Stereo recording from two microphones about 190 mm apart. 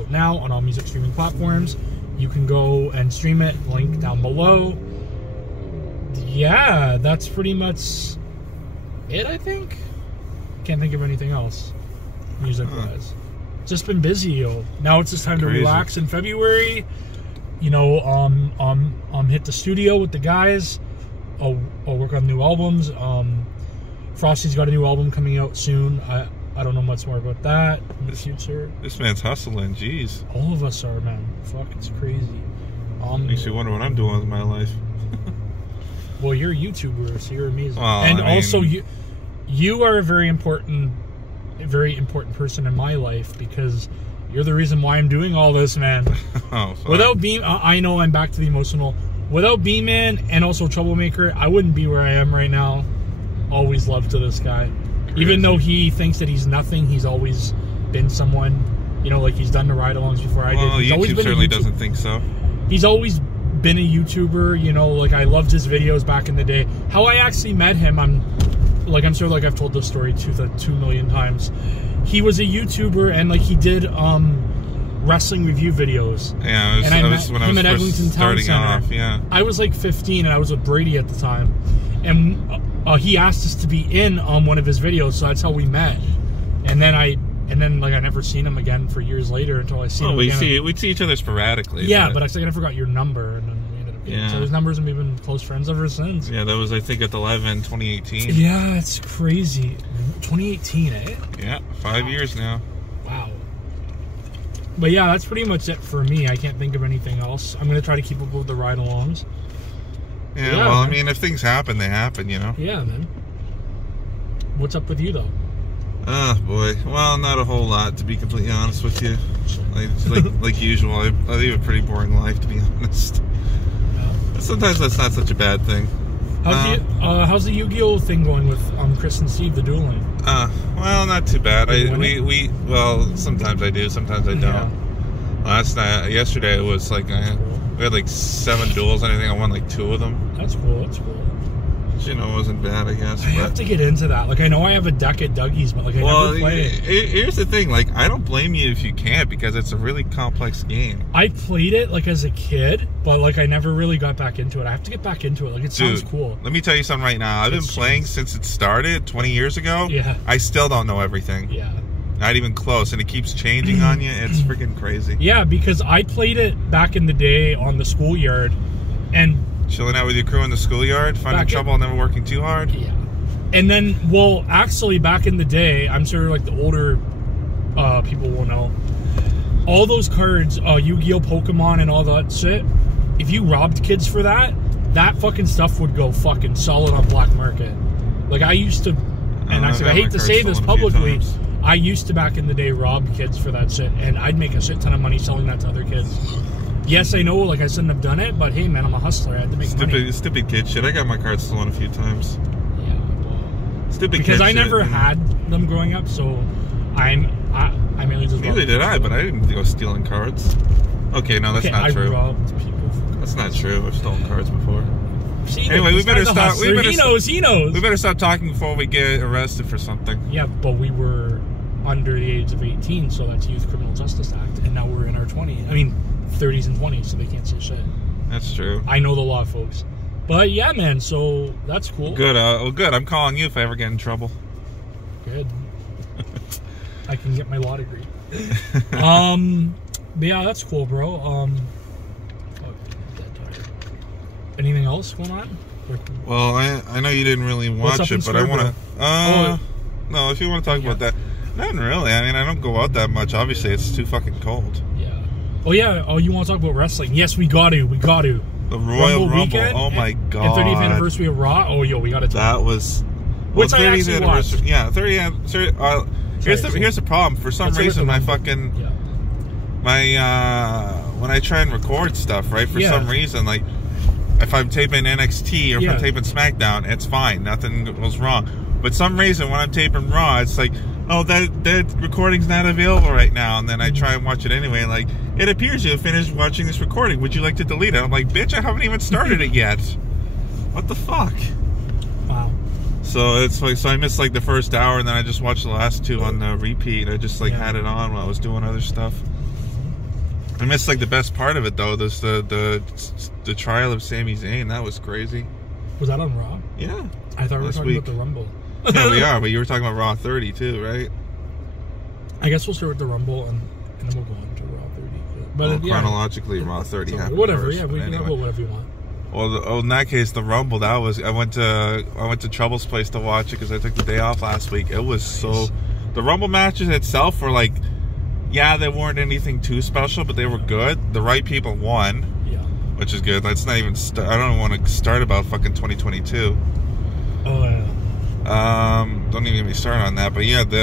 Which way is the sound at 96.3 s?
15° left (ahead or behind).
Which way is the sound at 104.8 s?
45° right (ahead or behind).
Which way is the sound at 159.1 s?
Centre (ahead or behind).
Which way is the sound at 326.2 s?
5° left (ahead or behind).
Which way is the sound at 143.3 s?
45° right (ahead or behind).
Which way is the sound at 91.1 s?
5° left (ahead or behind).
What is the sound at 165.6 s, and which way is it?
A man's voice, 45° right (ahead or behind).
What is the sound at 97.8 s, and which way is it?
Speech, 5° left (ahead or behind).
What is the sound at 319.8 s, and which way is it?
Speech, 5° left (ahead or behind).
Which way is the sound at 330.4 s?
5° left (ahead or behind).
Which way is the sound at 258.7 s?
5° left (ahead or behind).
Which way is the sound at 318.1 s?
45° right (ahead or behind).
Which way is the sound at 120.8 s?
Centre (ahead or behind).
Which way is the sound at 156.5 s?
5° left (ahead or behind).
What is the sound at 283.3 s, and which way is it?
Speech, 5° left (ahead or behind).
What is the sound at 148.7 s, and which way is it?
Speech, 5° left (ahead or behind).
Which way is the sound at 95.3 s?
45° right (ahead or behind).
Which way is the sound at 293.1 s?
10° left (ahead or behind).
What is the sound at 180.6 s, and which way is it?
A man's voice, 45° right (ahead or behind).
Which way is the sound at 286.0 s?
10° left (ahead or behind).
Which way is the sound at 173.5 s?
45° right (ahead or behind).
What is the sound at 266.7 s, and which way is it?
Speech, 5° left (ahead or behind).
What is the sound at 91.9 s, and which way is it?
A man's voice, 45° right (ahead or behind).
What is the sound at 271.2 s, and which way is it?
Speech, centre (ahead or behind).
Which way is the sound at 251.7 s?
5° left (ahead or behind).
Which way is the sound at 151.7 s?
45° right (ahead or behind).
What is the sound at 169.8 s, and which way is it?
Speech, 5° left (ahead or behind).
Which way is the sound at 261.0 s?
45° right (ahead or behind).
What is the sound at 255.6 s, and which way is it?
Speech, 40° right (ahead or behind).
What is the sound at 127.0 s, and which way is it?
Speech, 45° right (ahead or behind).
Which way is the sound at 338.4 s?
5° left (ahead or behind).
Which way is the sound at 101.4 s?
5° left (ahead or behind).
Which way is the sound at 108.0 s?
50° right (ahead or behind).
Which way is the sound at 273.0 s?
5° left (ahead or behind).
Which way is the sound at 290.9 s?
10° left (ahead or behind).